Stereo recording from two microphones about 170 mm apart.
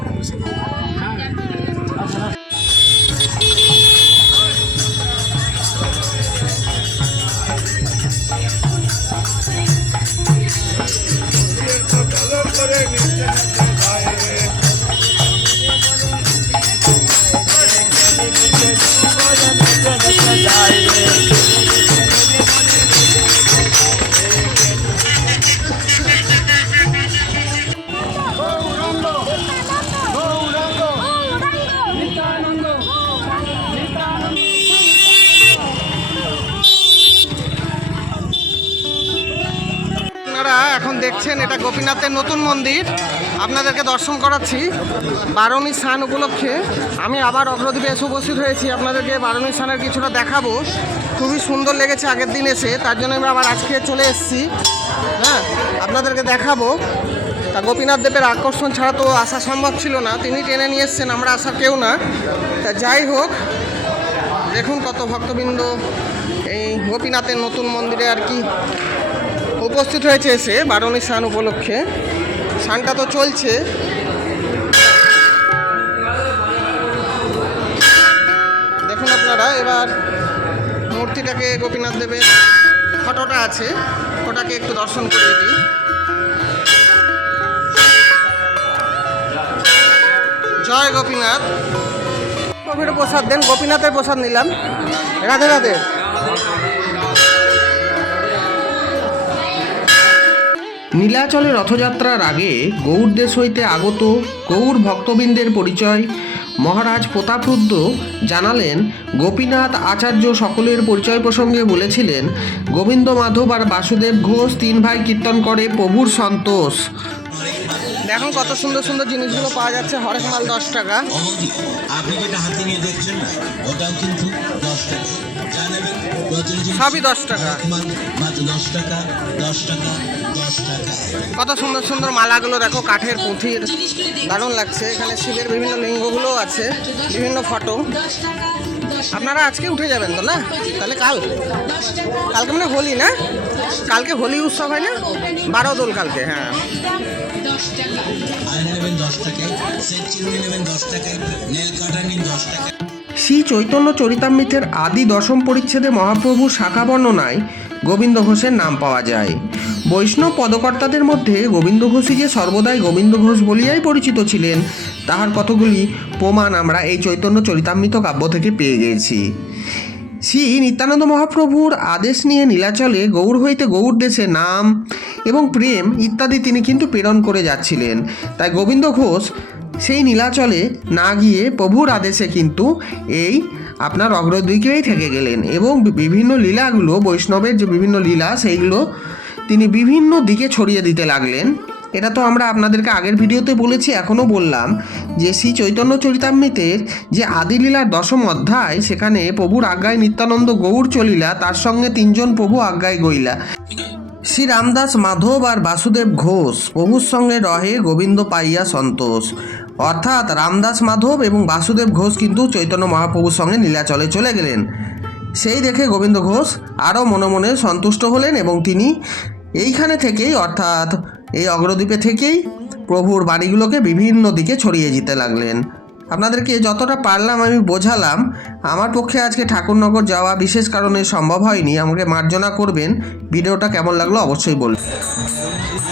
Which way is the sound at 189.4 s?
10° left (ahead or behind).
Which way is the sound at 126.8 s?
10° right (ahead or behind).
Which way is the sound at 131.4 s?
5° right (ahead or behind).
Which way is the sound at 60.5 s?
Centre (ahead or behind).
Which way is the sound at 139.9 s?
25° right (ahead or behind).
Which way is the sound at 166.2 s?
15° left (ahead or behind).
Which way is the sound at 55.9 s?
15° left (ahead or behind).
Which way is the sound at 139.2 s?
5° right (ahead or behind).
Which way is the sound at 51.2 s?
5° left (ahead or behind).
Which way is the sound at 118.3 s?
20° right (ahead or behind).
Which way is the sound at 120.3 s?
30° right (ahead or behind).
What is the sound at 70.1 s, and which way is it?
Speech, 10° right (ahead or behind).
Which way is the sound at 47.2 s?
5° left (ahead or behind).